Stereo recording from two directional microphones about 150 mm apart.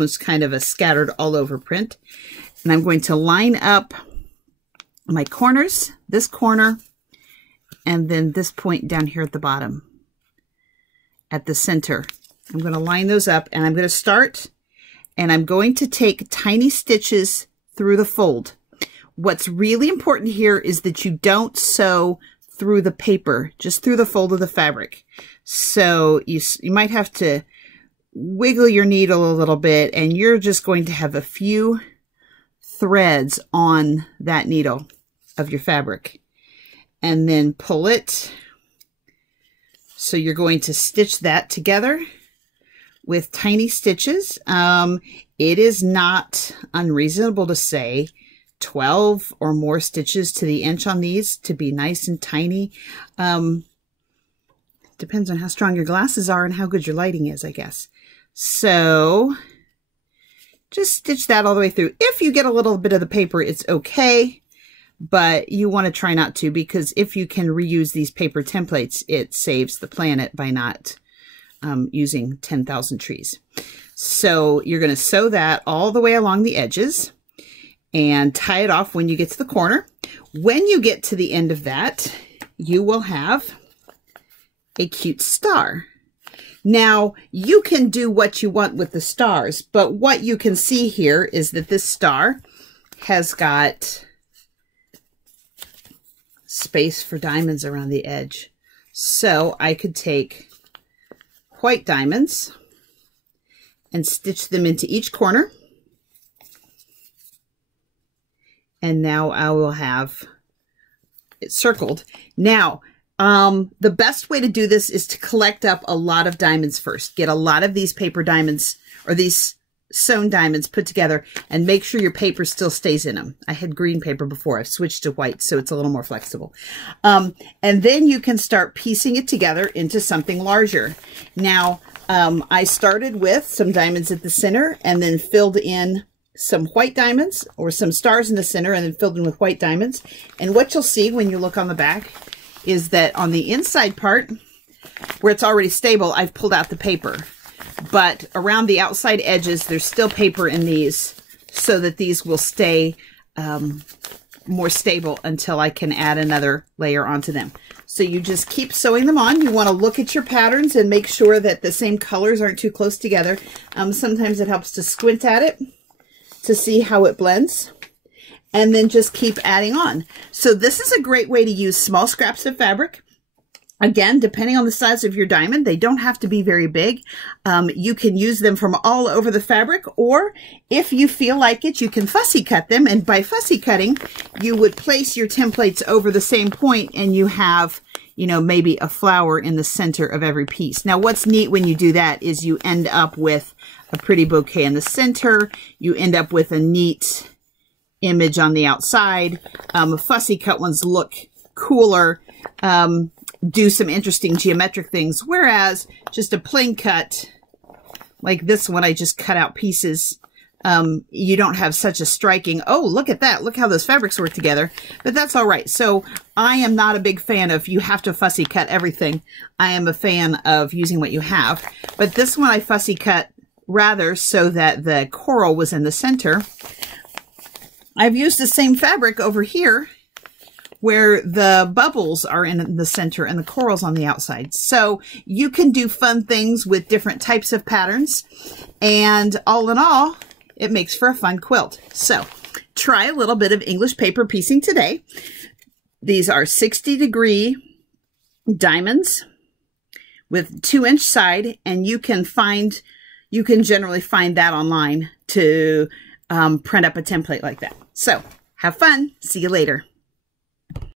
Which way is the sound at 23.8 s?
15° right (ahead or behind).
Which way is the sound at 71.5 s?
15° right (ahead or behind).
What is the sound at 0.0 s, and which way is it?
Speech, 25° right (ahead or behind).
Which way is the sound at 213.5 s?
20° right (ahead or behind).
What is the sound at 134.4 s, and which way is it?
Speech, 30° right (ahead or behind).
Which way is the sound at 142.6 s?
20° right (ahead or behind).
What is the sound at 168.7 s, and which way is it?
Speech, 35° right (ahead or behind).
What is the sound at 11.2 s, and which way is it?
Speech, 20° right (ahead or behind).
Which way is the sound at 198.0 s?
20° right (ahead or behind).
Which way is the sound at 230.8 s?
25° right (ahead or behind).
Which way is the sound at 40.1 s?
20° right (ahead or behind).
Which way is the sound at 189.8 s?
20° right (ahead or behind).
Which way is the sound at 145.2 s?
15° right (ahead or behind).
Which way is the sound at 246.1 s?
15° right (ahead or behind).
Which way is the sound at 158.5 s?
20° right (ahead or behind).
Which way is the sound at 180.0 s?
15° right (ahead or behind).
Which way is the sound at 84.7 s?
20° right (ahead or behind).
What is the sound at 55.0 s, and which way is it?
Speech, 15° right (ahead or behind).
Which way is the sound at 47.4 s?
20° right (ahead or behind).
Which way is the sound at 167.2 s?
40° right (ahead or behind).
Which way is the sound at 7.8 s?
20° right (ahead or behind).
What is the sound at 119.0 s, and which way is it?
Speech, 20° right (ahead or behind).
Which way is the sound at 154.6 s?
15° right (ahead or behind).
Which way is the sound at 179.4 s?
30° right (ahead or behind).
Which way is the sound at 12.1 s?
30° right (ahead or behind).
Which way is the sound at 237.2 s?
20° right (ahead or behind).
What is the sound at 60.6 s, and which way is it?
Speech, 15° right (ahead or behind).